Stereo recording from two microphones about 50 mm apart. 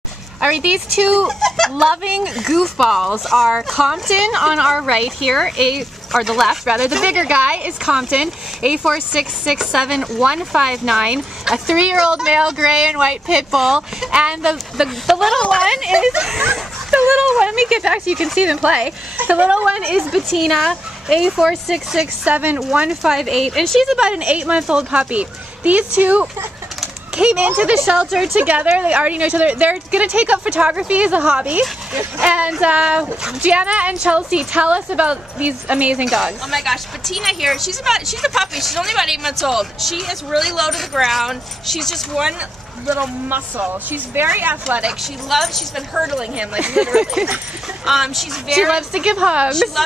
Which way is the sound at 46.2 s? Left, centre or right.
Right.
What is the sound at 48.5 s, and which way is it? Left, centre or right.
A woman's voice, centre.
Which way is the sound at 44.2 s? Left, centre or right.
Right.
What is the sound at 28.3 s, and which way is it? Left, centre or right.
Speech, right.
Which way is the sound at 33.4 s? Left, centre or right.
Right.